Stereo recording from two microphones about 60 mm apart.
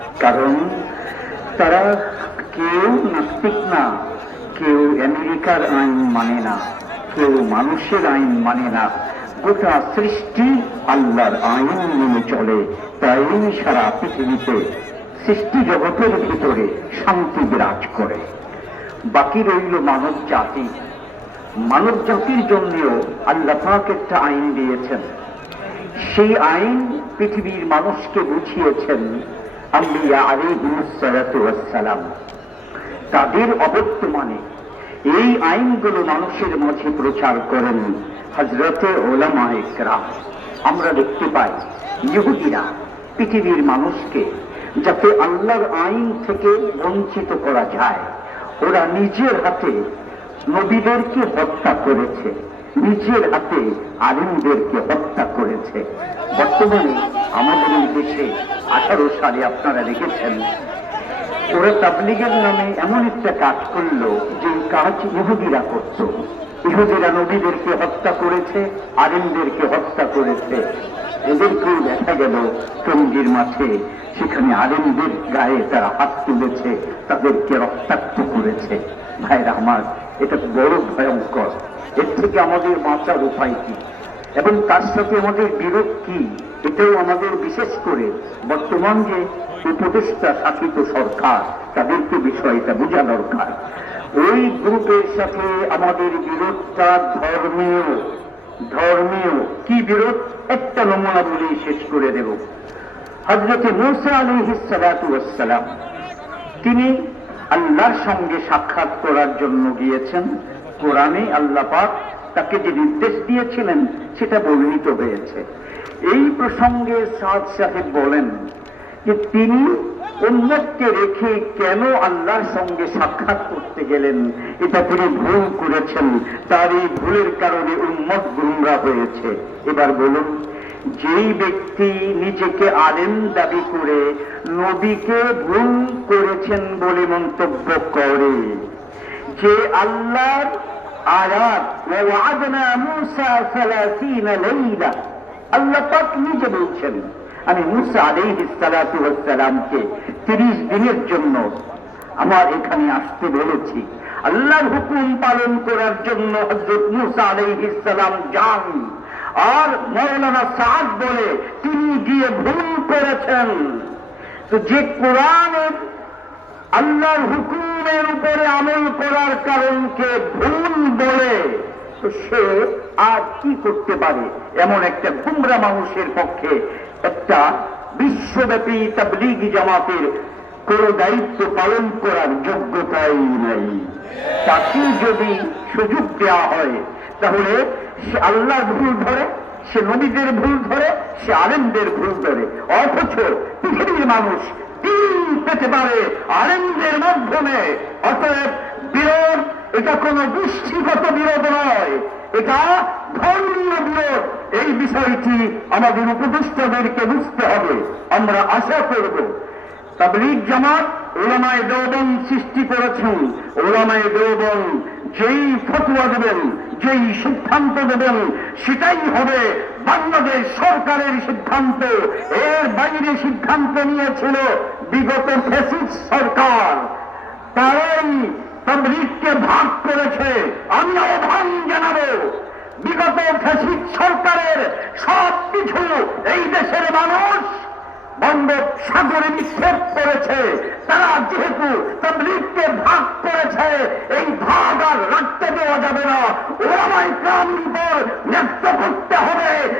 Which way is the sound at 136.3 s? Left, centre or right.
Right.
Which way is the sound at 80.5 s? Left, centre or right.
Right.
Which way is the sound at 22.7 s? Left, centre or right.
Right.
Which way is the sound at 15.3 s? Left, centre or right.
Right.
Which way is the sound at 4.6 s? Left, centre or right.
Right.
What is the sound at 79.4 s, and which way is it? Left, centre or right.
A man's voice, right.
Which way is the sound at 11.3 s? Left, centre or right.
Left.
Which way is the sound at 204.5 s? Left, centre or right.
Right.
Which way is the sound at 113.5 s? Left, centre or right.
Right.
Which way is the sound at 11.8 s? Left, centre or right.
Left.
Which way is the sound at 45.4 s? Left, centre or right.
Right.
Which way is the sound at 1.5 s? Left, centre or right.
Right.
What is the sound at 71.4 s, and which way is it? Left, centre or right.
A man's voice, right.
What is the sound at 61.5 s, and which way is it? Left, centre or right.
Speech, right.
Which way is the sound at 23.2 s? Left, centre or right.
Right.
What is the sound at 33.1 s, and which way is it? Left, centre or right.
A man's voice, right.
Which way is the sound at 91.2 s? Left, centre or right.
Right.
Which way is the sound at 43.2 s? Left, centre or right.
Right.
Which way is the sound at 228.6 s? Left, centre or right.
Right.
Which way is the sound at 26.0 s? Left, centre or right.
Right.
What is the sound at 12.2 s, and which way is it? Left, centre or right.
A man's voice, right.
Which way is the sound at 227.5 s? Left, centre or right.
Right.